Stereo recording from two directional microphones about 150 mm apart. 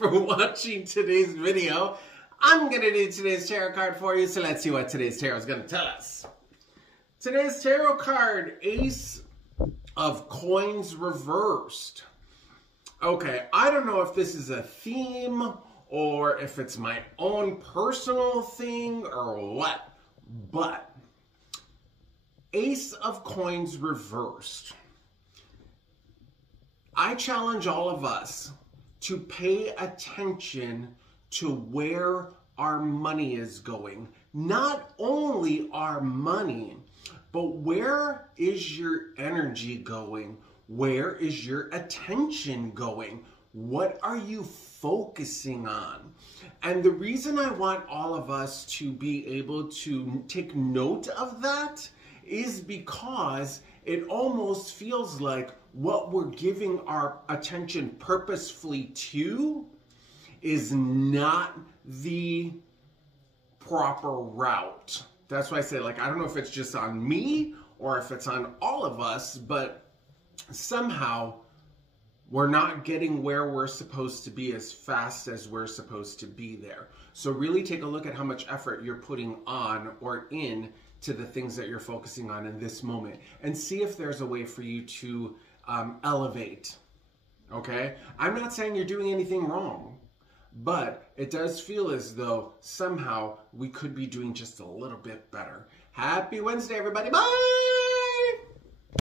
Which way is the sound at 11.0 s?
10° right (ahead or behind).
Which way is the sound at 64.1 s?
Centre (ahead or behind).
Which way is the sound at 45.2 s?
20° right (ahead or behind).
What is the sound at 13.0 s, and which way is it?
Speech, centre (ahead or behind).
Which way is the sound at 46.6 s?
Centre (ahead or behind).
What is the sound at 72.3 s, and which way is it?
Speech, 5° left (ahead or behind).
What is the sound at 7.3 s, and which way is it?
Speech, centre (ahead or behind).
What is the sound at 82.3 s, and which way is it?
Speech, 5° right (ahead or behind).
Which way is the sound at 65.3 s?
Centre (ahead or behind).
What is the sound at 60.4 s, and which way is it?
Speech, centre (ahead or behind).